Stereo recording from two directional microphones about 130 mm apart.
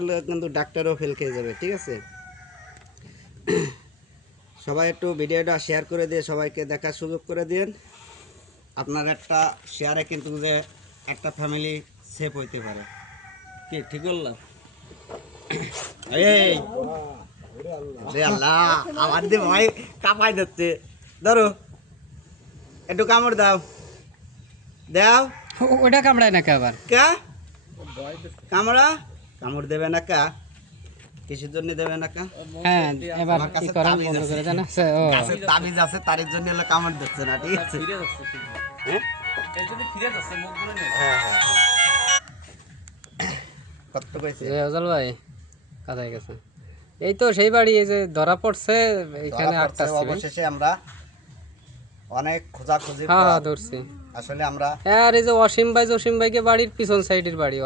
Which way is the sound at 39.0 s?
25° left (ahead or behind).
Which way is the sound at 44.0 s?
40° right (ahead or behind).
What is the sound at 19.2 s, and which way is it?
A man's voice, 25° right (ahead or behind).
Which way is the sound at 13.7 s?
50° right (ahead or behind).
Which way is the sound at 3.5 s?
35° right (ahead or behind).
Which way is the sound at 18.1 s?
35° right (ahead or behind).